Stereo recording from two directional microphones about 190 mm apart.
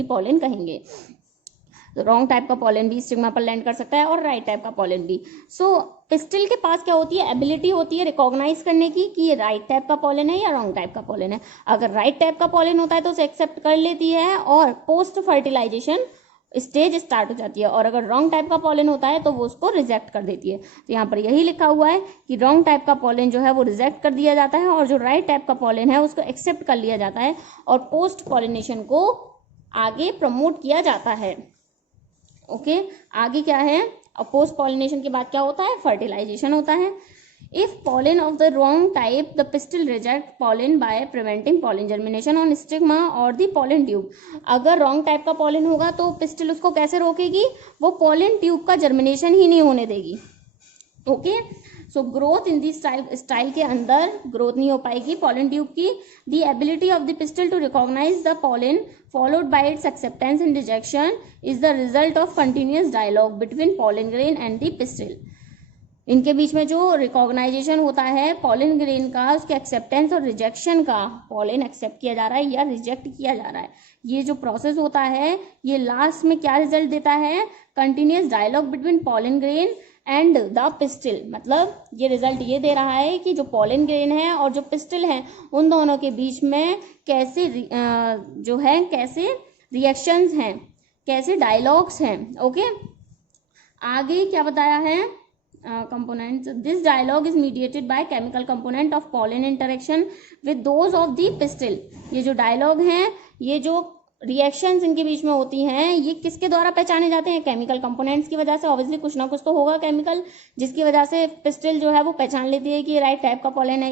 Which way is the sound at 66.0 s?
50° right (ahead or behind).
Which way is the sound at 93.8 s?
50° right (ahead or behind).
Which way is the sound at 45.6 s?
40° right (ahead or behind).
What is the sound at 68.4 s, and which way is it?
A woman's voice, 50° right (ahead or behind).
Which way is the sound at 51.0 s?
50° right (ahead or behind).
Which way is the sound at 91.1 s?
50° right (ahead or behind).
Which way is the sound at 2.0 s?
50° right (ahead or behind).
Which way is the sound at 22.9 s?
45° right (ahead or behind).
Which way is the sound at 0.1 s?
35° right (ahead or behind).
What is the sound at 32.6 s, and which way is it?
A woman's voice, 45° right (ahead or behind).